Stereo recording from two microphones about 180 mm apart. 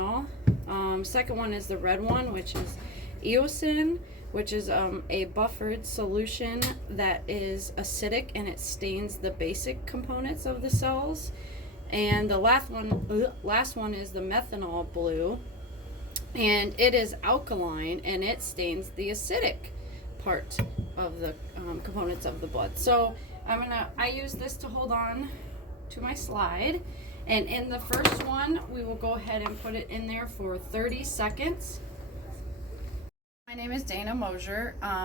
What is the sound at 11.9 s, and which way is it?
Speech, 55° right (ahead or behind).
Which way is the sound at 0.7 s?
55° right (ahead or behind).